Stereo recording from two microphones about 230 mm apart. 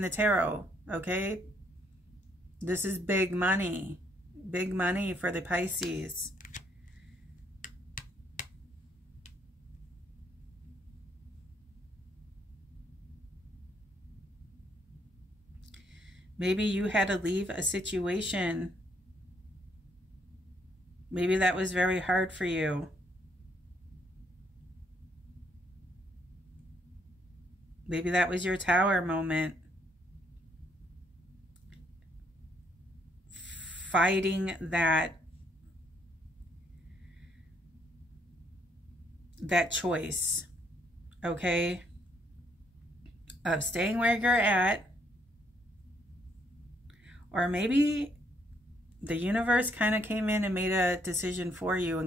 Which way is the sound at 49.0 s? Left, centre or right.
Centre.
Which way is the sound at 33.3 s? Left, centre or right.
Right.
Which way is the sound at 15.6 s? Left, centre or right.
Right.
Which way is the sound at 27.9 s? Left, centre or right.
Centre.